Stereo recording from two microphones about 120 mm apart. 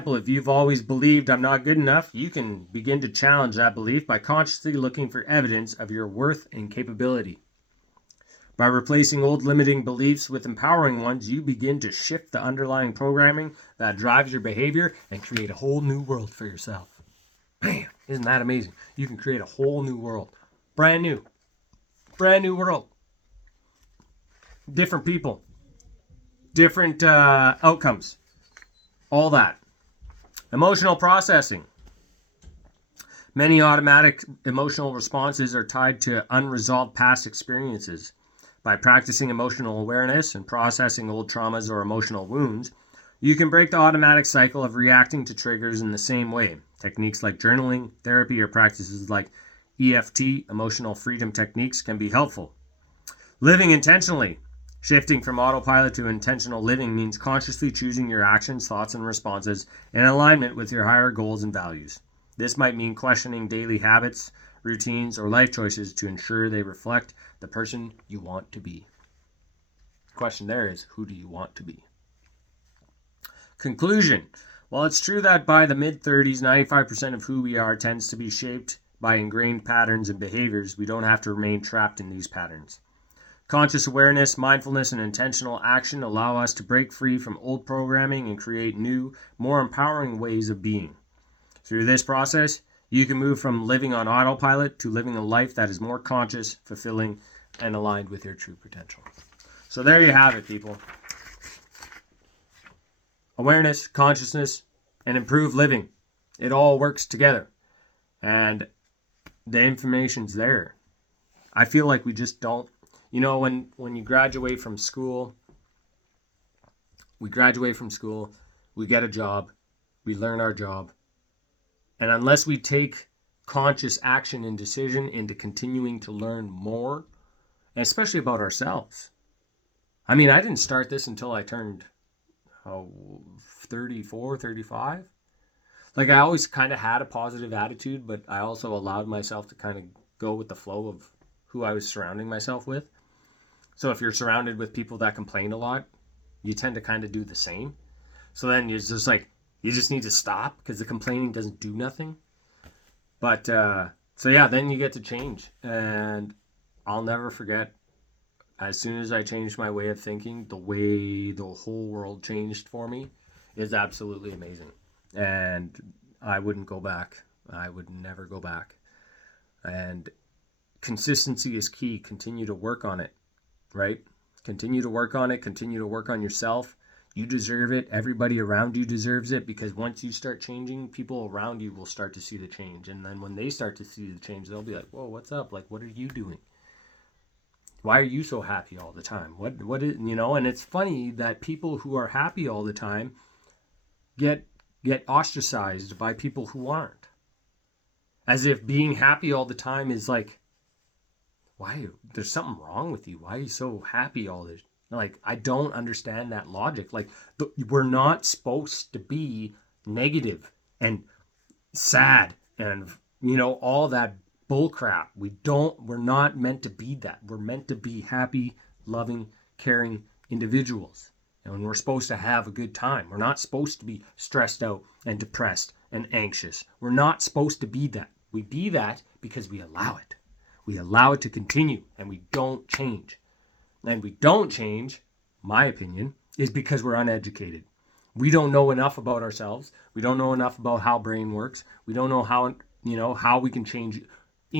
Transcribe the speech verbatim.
If you've always believed I'm not good enough, you can begin to challenge that belief by consciously looking for evidence of your worth and capability. By replacing old limiting beliefs with empowering ones, you begin to shift the underlying programming that drives your behavior and create a whole new world for yourself. Bam! Isn't that amazing? You can create a whole new world. Brand new. Brand new world. Different people. Different uh, outcomes. All that. Emotional processing. Many automatic emotional responses are tied to unresolved past experiences. By practicing emotional awareness and processing old traumas or emotional wounds, you can break the automatic cycle of reacting to triggers in the same way. Techniques like journaling, therapy, or practices like E F T, emotional freedom techniques, can be helpful. Living intentionally. Shifting from autopilot to intentional living means consciously choosing your actions, thoughts, and responses in alignment with your higher goals and values. This might mean questioning daily habits, routines, or life choices to ensure they reflect the person you want to be. The question there is, who do you want to be? Conclusion. While it's true that by the mid-thirties, ninety-five percent of who we are tends to be shaped by ingrained patterns and behaviors, we don't have to remain trapped in these patterns. Conscious awareness, mindfulness, and intentional action allow us to break free from old programming and create new, more empowering ways of being. Through this process, you can move from living on autopilot to living a life that is more conscious, fulfilling, and aligned with your true potential. So there you have it, people. Awareness, consciousness, and improved living. It all works together. And the information's there. I feel like we just don't. You know, when, when you graduate from school, we graduate from school, we get a job, we learn our job. And unless we take conscious action and decision into continuing to learn more, and especially about ourselves. I mean, I didn't start this until I turned oh, thirty-four, thirty-five. Like, I always kind of had a positive attitude, but I also allowed myself to kind of go with the flow of who I was surrounding myself with. So if you're surrounded with people that complain a lot, you tend to kind of do the same. So then you're just like, you just need to stop because the complaining doesn't do nothing. But, uh, so yeah, then you get to change. And I'll never forget, as soon as I changed my way of thinking, the way the whole world changed for me is absolutely amazing. And I wouldn't go back. I would never go back. And consistency is key. Continue to work on it, right? Continue to work on it. Continue to work on yourself. You deserve it. Everybody around you deserves it, because once you start changing, people around you will start to see the change. And then when they start to see the change, they'll be like, whoa, what's up? Like, what are you doing? Why are you so happy all the time? What, what is, you know, and it's funny that people who are happy all the time get, get ostracized by people who aren't. As if being happy all the time is like, why, there's something wrong with you. Why are you so happy all the time? Like, I don't understand that logic. Like, th- we're not supposed to be negative and sad and, you know, all that bull crap. We don't, we're not meant to be that. We're meant to be happy, loving, caring individuals. And we're supposed to have a good time. We're not supposed to be stressed out and depressed and anxious. We're not supposed to be that. We be that because we allow it. We allow it to continue, and we don't change. And we don't change, my opinion, is because we're uneducated. We don't know enough about ourselves. We don't know enough about how brain works. We don't know how, you know, how we can change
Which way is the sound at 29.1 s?
45° left (ahead or behind).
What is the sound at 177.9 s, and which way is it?
Speech, 45° left (ahead or behind).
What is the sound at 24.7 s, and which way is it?
Speech, 45° left (ahead or behind).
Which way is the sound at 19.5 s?
40° left (ahead or behind).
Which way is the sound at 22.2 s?
45° left (ahead or behind).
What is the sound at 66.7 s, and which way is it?
Speech, 35° left (ahead or behind).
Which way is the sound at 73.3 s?
35° left (ahead or behind).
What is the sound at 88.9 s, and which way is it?
Speech, 40° left (ahead or behind).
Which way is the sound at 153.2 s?
45° left (ahead or behind).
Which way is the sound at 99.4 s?
35° left (ahead or behind).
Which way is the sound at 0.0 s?
45° left (ahead or behind).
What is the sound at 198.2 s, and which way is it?
Speech, 50° left (ahead or behind).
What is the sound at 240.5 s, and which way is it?
Speech, 55° left (ahead or behind).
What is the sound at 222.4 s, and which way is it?
Speech, 55° left (ahead or behind).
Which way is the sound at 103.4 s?
45° left (ahead or behind).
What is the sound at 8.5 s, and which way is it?
Speech, 35° left (ahead or behind).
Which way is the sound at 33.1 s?
35° left (ahead or behind).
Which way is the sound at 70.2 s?
55° left (ahead or behind).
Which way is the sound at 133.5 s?
45° left (ahead or behind).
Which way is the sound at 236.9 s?
45° left (ahead or behind).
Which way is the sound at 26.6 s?
50° left (ahead or behind).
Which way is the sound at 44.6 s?
35° left (ahead or behind).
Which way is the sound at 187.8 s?
45° left (ahead or behind).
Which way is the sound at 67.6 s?
55° left (ahead or behind).